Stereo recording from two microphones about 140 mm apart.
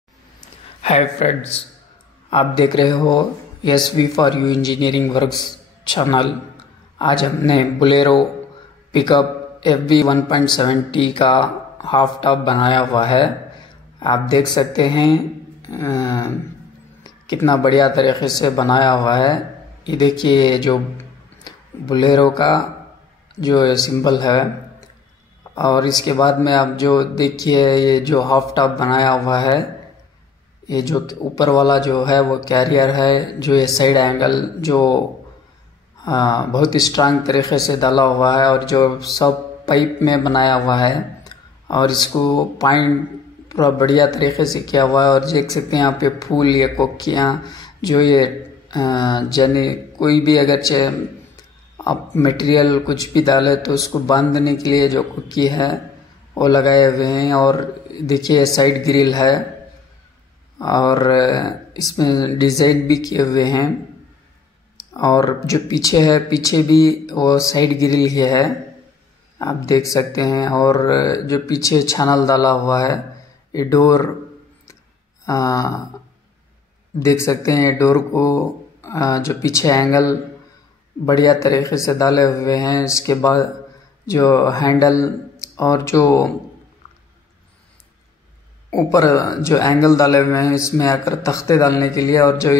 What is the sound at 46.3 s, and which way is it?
Speech, 30° left (ahead or behind).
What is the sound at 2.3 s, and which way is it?
A man's voice, 35° left (ahead or behind).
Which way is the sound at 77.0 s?
20° left (ahead or behind).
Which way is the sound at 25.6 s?
30° left (ahead or behind).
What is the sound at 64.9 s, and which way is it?
Speech, 25° left (ahead or behind).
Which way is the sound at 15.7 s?
20° left (ahead or behind).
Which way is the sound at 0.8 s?
50° left (ahead or behind).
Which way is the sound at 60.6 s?
30° left (ahead or behind).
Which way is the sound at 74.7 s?
20° left (ahead or behind).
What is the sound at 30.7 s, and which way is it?
Speech, 25° left (ahead or behind).